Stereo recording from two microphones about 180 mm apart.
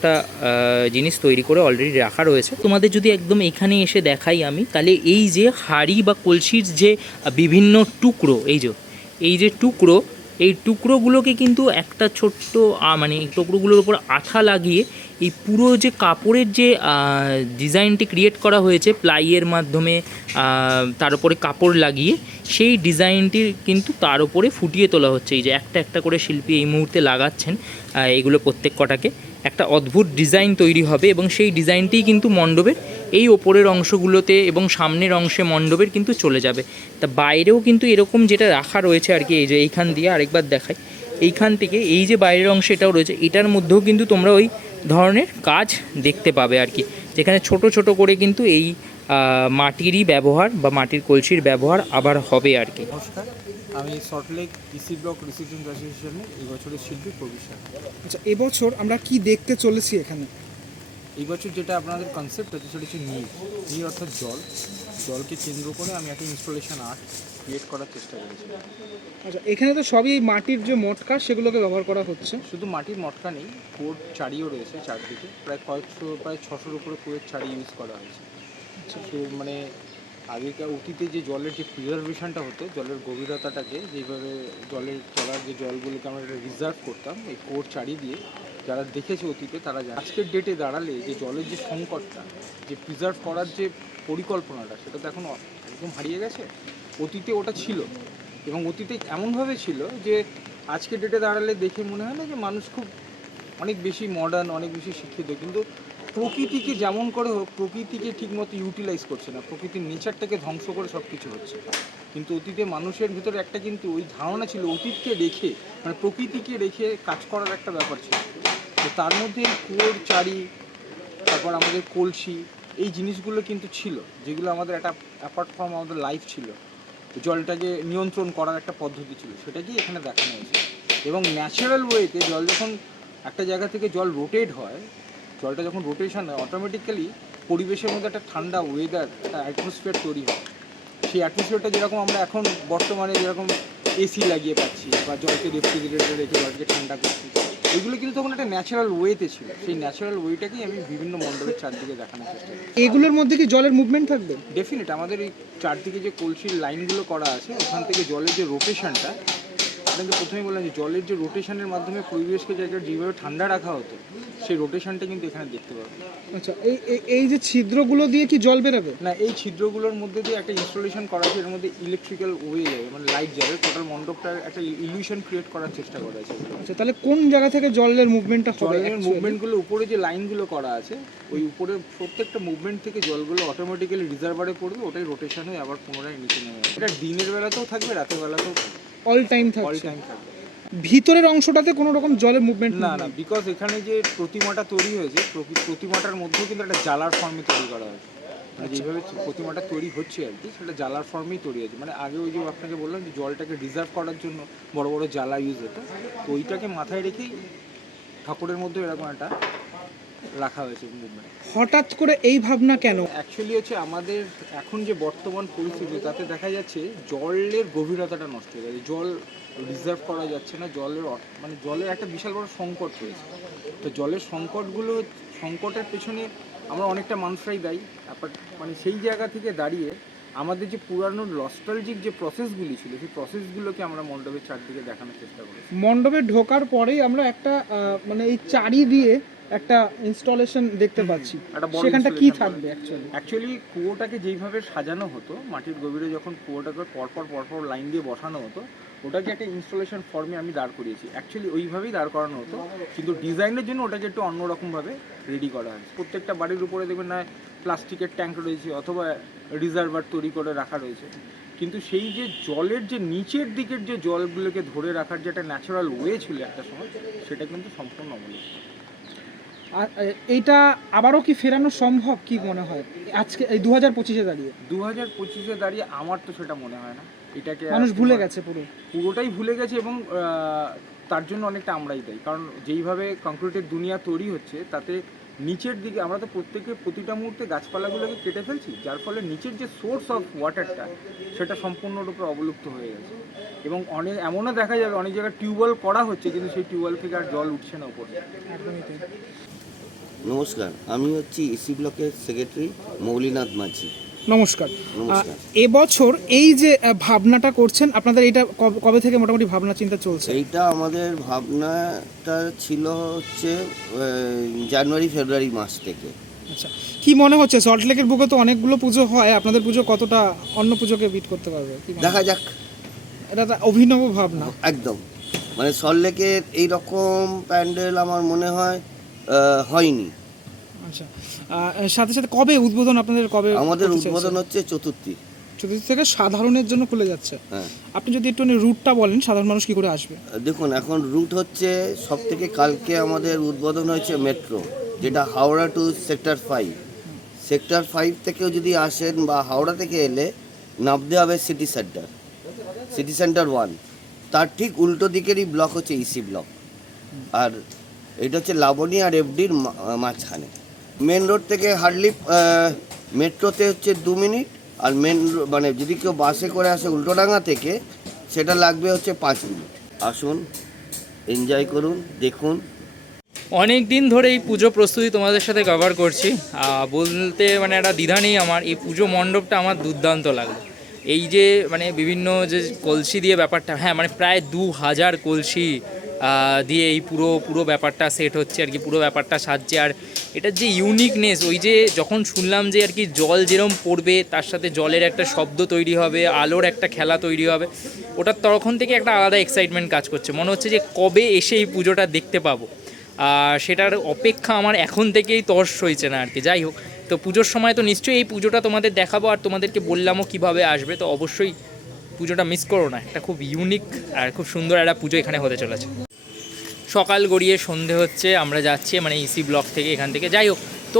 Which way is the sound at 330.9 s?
50° right (ahead or behind).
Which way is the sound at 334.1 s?
10° right (ahead or behind).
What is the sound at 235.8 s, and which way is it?
Speech, 65° right (ahead or behind).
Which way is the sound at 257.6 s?
5° right (ahead or behind).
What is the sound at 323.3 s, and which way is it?
Speech, 50° right (ahead or behind).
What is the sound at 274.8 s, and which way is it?
Speech, 5° right (ahead or behind).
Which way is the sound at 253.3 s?
10° right (ahead or behind).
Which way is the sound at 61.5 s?
30° right (ahead or behind).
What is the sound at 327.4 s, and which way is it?
A man's voice, 10° right (ahead or behind).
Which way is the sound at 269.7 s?
70° right (ahead or behind).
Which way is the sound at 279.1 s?
10° right (ahead or behind).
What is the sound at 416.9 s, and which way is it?
Speech, centre (ahead or behind).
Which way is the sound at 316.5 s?
50° right (ahead or behind).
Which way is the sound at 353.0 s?
5° right (ahead or behind).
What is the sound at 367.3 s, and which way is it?
Speech, 30° right (ahead or behind).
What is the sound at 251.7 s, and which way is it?
Speech, 5° right (ahead or behind).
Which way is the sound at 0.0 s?
5° right (ahead or behind).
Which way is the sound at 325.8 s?
10° right (ahead or behind).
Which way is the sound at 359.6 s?
10° right (ahead or behind).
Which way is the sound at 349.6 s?
30° right (ahead or behind).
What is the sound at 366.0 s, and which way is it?
Speech, 10° right (ahead or behind).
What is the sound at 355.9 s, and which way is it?
Speech, 25° right (ahead or behind).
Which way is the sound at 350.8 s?
10° right (ahead or behind).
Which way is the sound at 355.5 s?
5° right (ahead or behind).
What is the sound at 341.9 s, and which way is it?
A man's voice, 10° right (ahead or behind).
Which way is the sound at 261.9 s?
5° right (ahead or behind).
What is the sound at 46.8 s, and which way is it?
Speech, 10° right (ahead or behind).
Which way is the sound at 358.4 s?
35° right (ahead or behind).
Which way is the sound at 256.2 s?
10° right (ahead or behind).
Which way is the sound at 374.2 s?
Centre (ahead or behind).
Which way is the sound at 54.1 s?
15° right (ahead or behind).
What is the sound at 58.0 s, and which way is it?
Speech, 60° right (ahead or behind).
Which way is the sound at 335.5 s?
50° right (ahead or behind).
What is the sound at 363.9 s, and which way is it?
Speech, 10° right (ahead or behind).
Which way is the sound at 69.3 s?
65° right (ahead or behind).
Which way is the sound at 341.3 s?
30° right (ahead or behind).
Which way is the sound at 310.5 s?
10° right (ahead or behind).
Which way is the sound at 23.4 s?
5° right (ahead or behind).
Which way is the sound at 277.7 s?
70° right (ahead or behind).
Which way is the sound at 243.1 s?
5° right (ahead or behind).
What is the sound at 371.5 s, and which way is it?
Speech, 5° right (ahead or behind).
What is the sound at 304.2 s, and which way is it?
Speech, 50° right (ahead or behind).